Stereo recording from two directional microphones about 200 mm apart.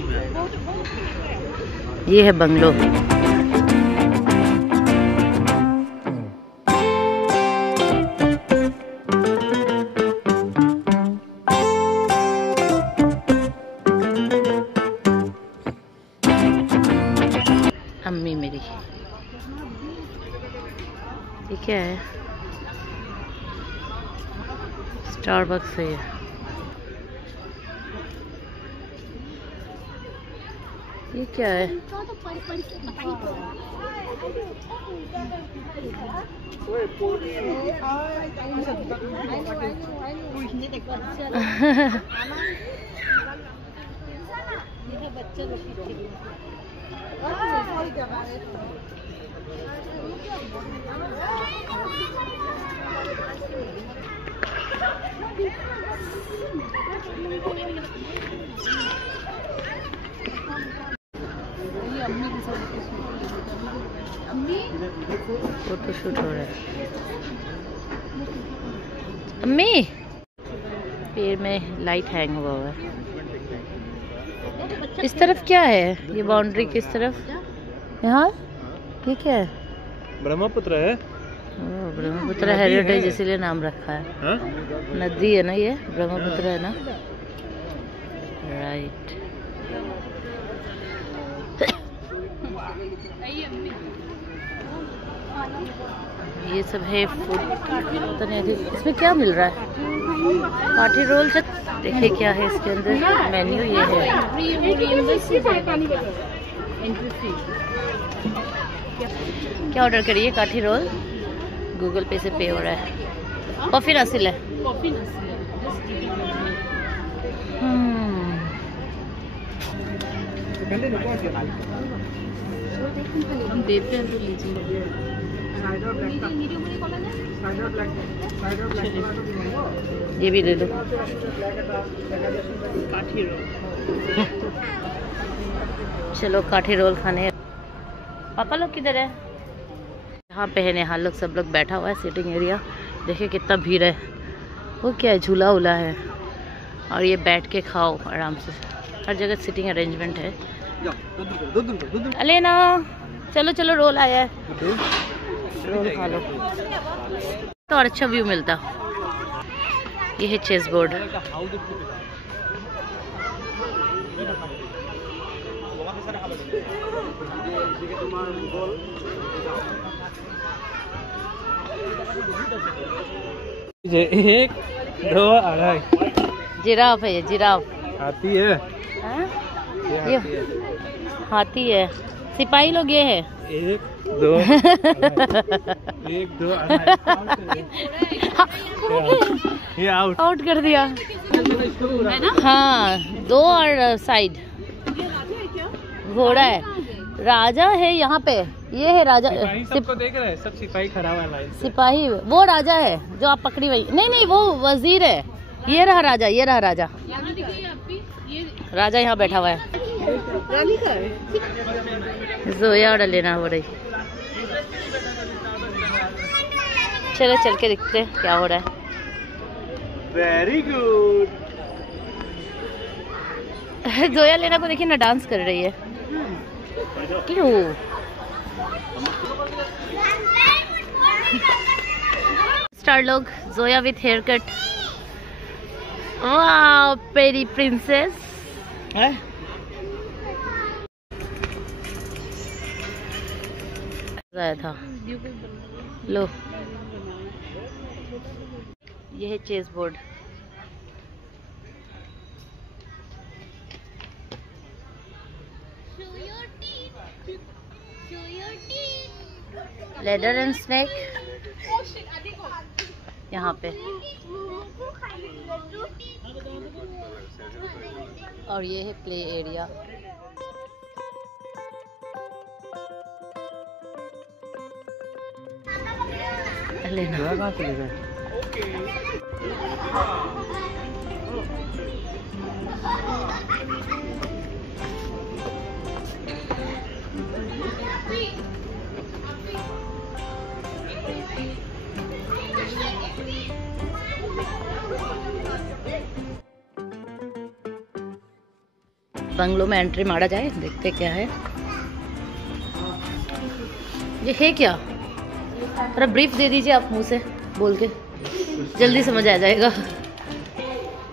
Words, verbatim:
ये है बंगलो। अम्मी मेरी, ये क्या है? स्टारबक्स है। ये क्या है? फोटो शूट हो रहा है। अम्मी पैर में लाइट हैंग हुआ हुआ है। इस तरफ क्या है? ये बाउंड्री किस तरफ? यहाँ ये क्या है? ब्रह्मपुत्र है। ब्रह्मपुत्र हेरिटेज इसीलिए नाम रखा है। हा? नदी है ना, ये ब्रह्मपुत्र है ना, राइट। ये सब है फूड। पता नहीं इसमें क्या मिल रहा है। काठी रोल। देखिए क्या है इसके अंदर मेन्यू। ये है क्या ऑर्डर करिए? काठी रोल। गूगल पे से पे हो रहा है। कॉफी नासिल है। हम देते हैं तो लीजिए। ये भी ले लो। काठी रोल। चलो काठी रोल खाने। पापा लोग किधर है? यहाँ पे है नेहा लोग, सब लोग बैठा हुआ है सीटिंग एरिया। देखिए कितना भीड़ है। वो क्या है? झूला उला है और ये बैठ के खाओ आराम से। हर जगह सीटिंग अरेंजमेंट है। अलेना चलो चलो, रोल आया है, रोल खा लो तो और अच्छा व्यू मिलता। ये है चेस बोर्ड। एक दो अढ़ाई। जिराफ है ये, जिराफ। हाथी है, ये हाथी है। सिपाही लोग ये है। एक दो एक दो ये आउट आउट कर दिया है ना। हाँ, दो और साइड घोड़ा है। राजा है यहाँ पे, ये है राजा। सबको देख रहे हैं, सब सिपाही खड़ा हुआ है लाइन से। सिपाही वो राजा है जो आप पकड़ी हुई। नहीं नहीं, वो वजीर है। ये रहा राजा, ये रहा राजा। राजा यहाँ बैठा हुआ है। जोया और लेना हो रही। चलो चल के देखते हैं क्या हो रहा है। Very good. जोया लेना को देखिए ना, डांस कर रही है। क्यों? स्टार लोग, जोया विथ हेयर कट। वाह, पेरी प्रिंसेस है। था लो, ये है chess board. Ladder and snake यहाँ पे, और ये है प्ले एरिया। लेना बंगलो में एंट्री मारा जाए, देखते क्या है। ये है क्या? थोड़ा ब्रीफ दे दीजिए आप मुंह से बोल के, जल्दी समझ आ जाएगा।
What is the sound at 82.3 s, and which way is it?
A woman's voice, centre (ahead or behind).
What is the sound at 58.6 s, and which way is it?
A child's voice, 30° left (ahead or behind).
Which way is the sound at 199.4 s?
25° left (ahead or behind).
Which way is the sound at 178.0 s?
15° left (ahead or behind).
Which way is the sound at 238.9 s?
50° left (ahead or behind).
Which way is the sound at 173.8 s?
25° right (ahead or behind).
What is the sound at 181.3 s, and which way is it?
Speech, 10° right (ahead or behind).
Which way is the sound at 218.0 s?
15° right (ahead or behind).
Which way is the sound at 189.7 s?
10° left (ahead or behind).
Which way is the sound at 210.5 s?
40° right (ahead or behind).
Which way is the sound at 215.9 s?
55° left (ahead or behind).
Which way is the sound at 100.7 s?
15° right (ahead or behind).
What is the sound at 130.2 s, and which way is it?
Speech, 10° left (ahead or behind).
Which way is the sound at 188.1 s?
Centre (ahead or behind).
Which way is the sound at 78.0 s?
20° right (ahead or behind).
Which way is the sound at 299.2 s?
5° right (ahead or behind).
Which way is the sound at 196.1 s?
10° right (ahead or behind).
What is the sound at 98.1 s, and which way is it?
Speech, 20° right (ahead or behind).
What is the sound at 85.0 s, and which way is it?
A woman's voice, centre (ahead or behind).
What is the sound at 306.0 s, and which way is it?
A woman's voice, 5° right (ahead or behind).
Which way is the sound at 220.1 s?
60° left (ahead or behind).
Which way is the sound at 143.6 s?
10° right (ahead or behind).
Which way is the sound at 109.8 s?
Centre (ahead or behind).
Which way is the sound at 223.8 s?
5° left (ahead or behind).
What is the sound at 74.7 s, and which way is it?
A woman's voice, 5° left (ahead or behind).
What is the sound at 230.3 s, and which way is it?
Children playing, 55° right (ahead or behind).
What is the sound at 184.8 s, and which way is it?
Speech, 10° right (ahead or behind).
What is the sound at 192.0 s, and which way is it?
Speech, 5° right (ahead or behind).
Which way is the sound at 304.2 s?
5° right (ahead or behind).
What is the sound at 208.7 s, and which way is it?
Speech, centre (ahead or behind).